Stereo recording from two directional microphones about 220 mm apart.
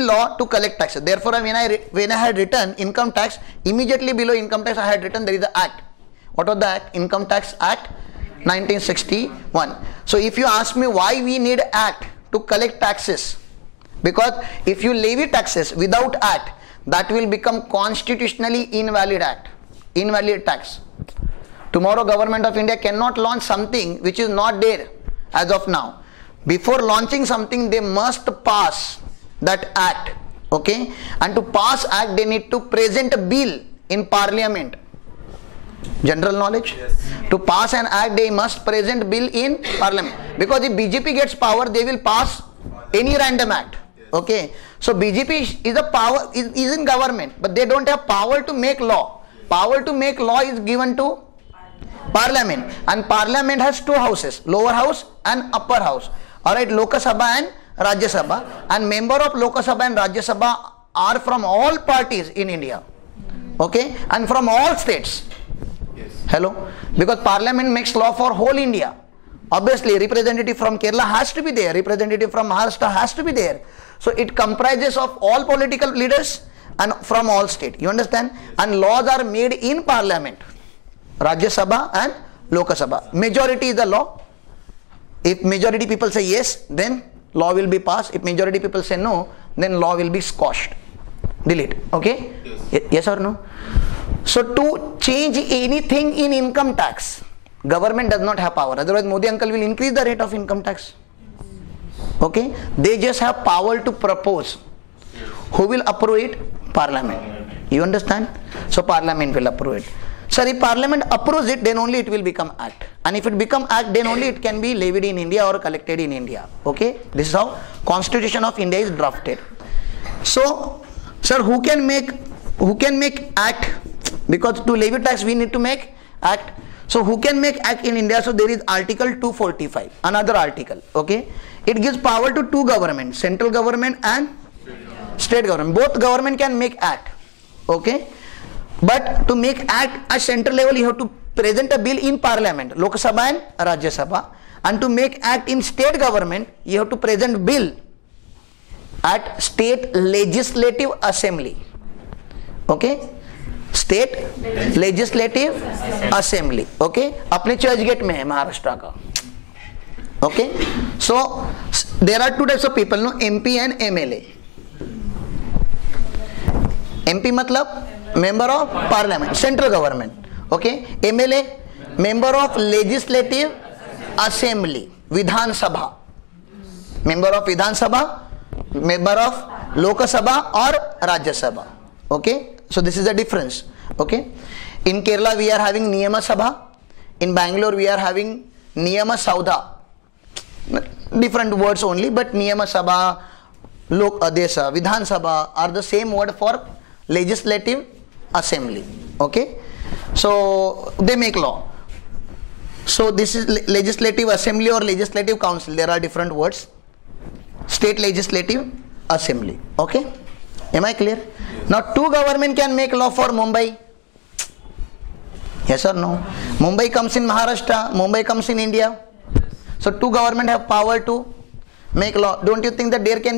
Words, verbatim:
law to collect taxes. Therefore, when I when I had written income tax, immediately below income tax I had written there is the act. What was the act? Income Tax Act nineteen sixty-one. So if you ask me why we need act to collect taxes, because if you levy taxes without act, that will become constitutionally invalid act, invalid tax. Tomorrow Government of India cannot launch something which is not there as of now. Before launching something, they must pass that act, okay? And to pass act, they need to present a bill in Parliament. General knowledge. Yes. To pass an act, they must present bill in Parliament. Because if B J P gets power, they will pass any random act. Yes. Okay. So B J P is a power is, is in government, but they don't have power to make law. Power to make law is given to Parliament, and Parliament has two houses, lower house and upper house. Alright, Lok Sabha and Rajya Sabha, and member of Lok Sabha and Rajya Sabha are from all parties in India, okay, and from all states. Yes. Hello, because Parliament makes law for whole India. Obviously, representative from Kerala has to be there, representative from Maharashtra has to be there. So it comprises of all political leaders and from all states. You understand? Yes. And laws are made in Parliament, Rajya Sabha and Lok Sabha. Majority is the law. If majority people say yes, then law will be passed. If majority people say no, then law will be squashed. Delete. Okay? Yes, yes or no? So to change anything in income tax, government does not have power. Otherwise, Modi uncle will increase the rate of income tax. Okay? They just have power to propose. Who will approve it? Parliament. You understand? So Parliament will approve it. Sir, if Parliament approves it, then only it will become act. And if it become act, then only it can be levied in India or collected in India. Okay? This is how Constitution of India is drafted. So, sir, who can make who can make act? Because to levy tax we need to make act. So who can make act in India? So there is Article two forty-five, another article. Okay? It gives power to two governments, central government and state government. Both government can make act. Okay? But to make act at central level, you have to present a bill in Parliament, Lok Sabha and Rajya Sabha. And to make act in state government, you have to present bill at State Legislative Assembly. Okay? State Legislative Assembly. Okay? अपने चर्चगेट में है महाराष्ट्र का. Okay? So there are two types of people, no? M P and M L A. M P मतलब member of Parliament, central government. Okay? M L A, member of Legislative Assembly, Vidhan Sabha. Member of Vidhan Sabha, member of Lok Sabha or Rajya Sabha. Okay? So this is the difference. Okay? In Kerala we are having Niyama Sabha. In Bangalore we are having Niyama Saudha. Different words only, but Niyama Sabha, Lok Adesa, Vidhan Sabha are the same word for Legislative Assembly. Okay? So they make law. So this is Legislative Assembly or Legislative Council. There are different words. State Legislative Assembly. Okay? Am I clear? Yes. Now two government can make law for Mumbai. Yes or no? Mumbai comes in Maharashtra, Mumbai comes in India. So two government have power to make law. Don't you think that there can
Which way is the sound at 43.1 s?
10° left (ahead or behind).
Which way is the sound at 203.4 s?
25° left (ahead or behind).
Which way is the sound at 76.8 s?
20° left (ahead or behind).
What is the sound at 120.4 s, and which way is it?
A woman's voice, 25° left (ahead or behind).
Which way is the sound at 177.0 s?
20° left (ahead or behind).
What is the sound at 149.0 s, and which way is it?
A woman's voice, 20° left (ahead or behind).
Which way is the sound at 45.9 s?
25° left (ahead or behind).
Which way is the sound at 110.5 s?
20° left (ahead or behind).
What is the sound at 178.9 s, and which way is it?
A man's voice, 25° left (ahead or behind).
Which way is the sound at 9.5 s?
25° left (ahead or behind).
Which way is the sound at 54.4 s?
25° left (ahead or behind).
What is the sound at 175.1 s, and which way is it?
Speech, 15° left (ahead or behind).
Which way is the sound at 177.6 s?
25° left (ahead or behind).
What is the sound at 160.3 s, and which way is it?
A woman's voice, 15° left (ahead or behind).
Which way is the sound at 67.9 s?
25° left (ahead or behind).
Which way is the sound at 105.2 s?
30° left (ahead or behind).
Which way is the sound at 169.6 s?
25° left (ahead or behind).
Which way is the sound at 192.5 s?
25° left (ahead or behind).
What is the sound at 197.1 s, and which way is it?
A man's voice, 10° left (ahead or behind).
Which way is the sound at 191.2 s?
20° left (ahead or behind).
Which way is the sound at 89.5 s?
25° left (ahead or behind).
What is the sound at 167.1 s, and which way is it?
A woman's voice, 20° left (ahead or behind).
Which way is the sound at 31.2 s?
30° left (ahead or behind).